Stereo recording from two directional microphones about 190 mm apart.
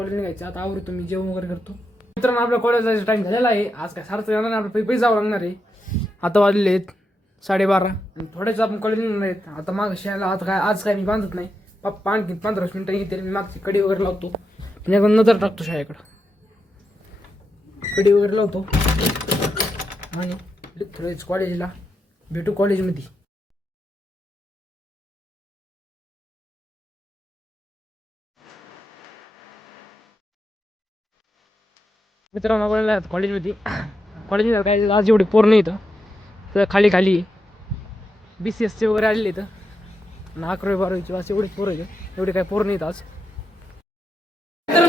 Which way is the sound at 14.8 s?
5° left (ahead or behind).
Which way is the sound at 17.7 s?
20° left (ahead or behind).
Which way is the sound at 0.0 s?
10° left (ahead or behind).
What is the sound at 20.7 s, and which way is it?
A man's voice, 20° left (ahead or behind).